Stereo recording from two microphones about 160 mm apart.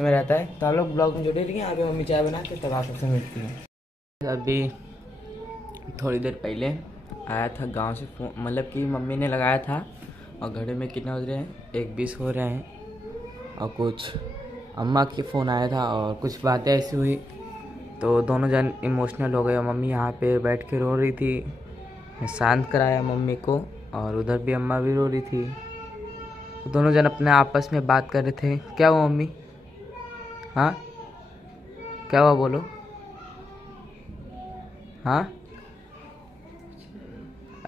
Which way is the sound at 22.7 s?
15° left (ahead or behind).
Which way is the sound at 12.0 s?
10° right (ahead or behind).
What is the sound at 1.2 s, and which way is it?
Speech, 40° left (ahead or behind).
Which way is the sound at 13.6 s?
30° right (ahead or behind).